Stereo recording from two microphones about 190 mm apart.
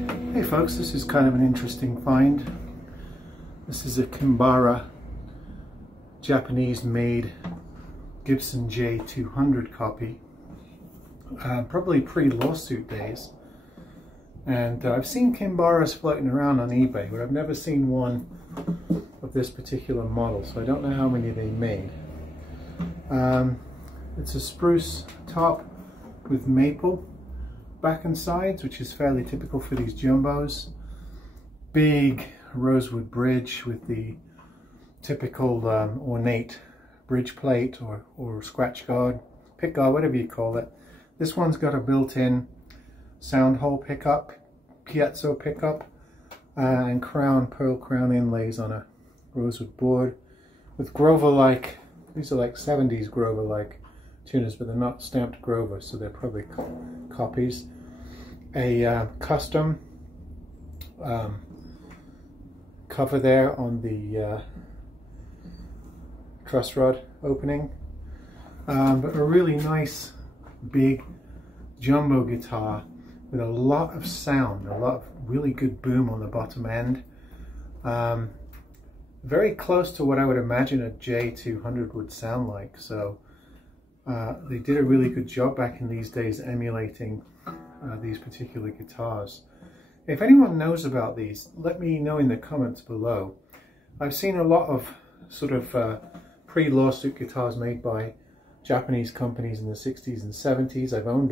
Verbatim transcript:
Hey folks, this is kind of an interesting find. This is a Kinbara Japanese made Gibson J two hundred copy, uh, probably pre-lawsuit days. And uh, I've seen Kinbaras floating around on eBay, but I've never seen one of this particular model, so I don't know how many they made. Um, it's a spruce top with maple back and sides, which is fairly typical for these jumbos. Big rosewood bridge with the typical um, ornate bridge plate or, or scratch guard, pick guard, whatever you call it. This one's got a built-in sound hole pickup, piezo pickup, uh, and crown, pearl crown inlays on a rosewood board with Grover-like, these are like seventies Grover-like tuners, but they're not stamped Grover, so they're probably co copies. A uh, custom um, cover there on the uh, truss rod opening, um, but a really nice big jumbo guitar with a lot of sound, a lot of really good boom on the bottom end. Um, very close to what I would imagine a J two hundred would sound like. So uh, they did a really good job back in these days emulating uh, these particular guitars. If anyone knows about these, let me know in the comments below. I've seen a lot of sort of uh, pre-lawsuit guitars made by Japanese companies in the sixties and seventies. I've owned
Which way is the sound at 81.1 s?
Centre (ahead or behind).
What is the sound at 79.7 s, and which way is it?
Speech, 5° left (ahead or behind).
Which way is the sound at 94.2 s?
10° right (ahead or behind).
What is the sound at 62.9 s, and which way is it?
Speech, 20° right (ahead or behind).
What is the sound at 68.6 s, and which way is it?
Speech, centre (ahead or behind).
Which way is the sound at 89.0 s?
5° right (ahead or behind).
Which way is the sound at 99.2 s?
5° right (ahead or behind).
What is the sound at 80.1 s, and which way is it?
Speech, 5° right (ahead or behind).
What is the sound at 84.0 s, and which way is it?
Speech, centre (ahead or behind).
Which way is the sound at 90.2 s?
Centre (ahead or behind).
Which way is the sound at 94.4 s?
5° left (ahead or behind).